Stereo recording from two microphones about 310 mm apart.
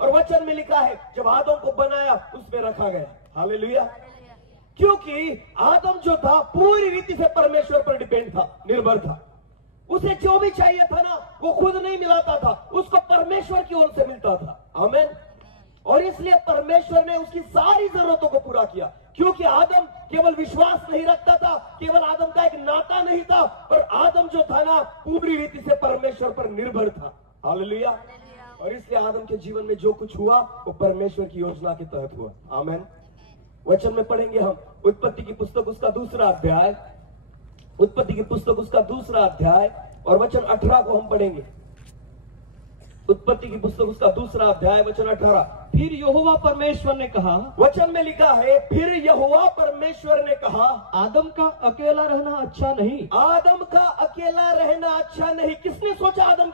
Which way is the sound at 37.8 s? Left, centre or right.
Right.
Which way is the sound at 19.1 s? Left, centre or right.
Right.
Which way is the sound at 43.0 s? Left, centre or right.
Right.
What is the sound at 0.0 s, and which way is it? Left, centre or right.
A man's voice, centre.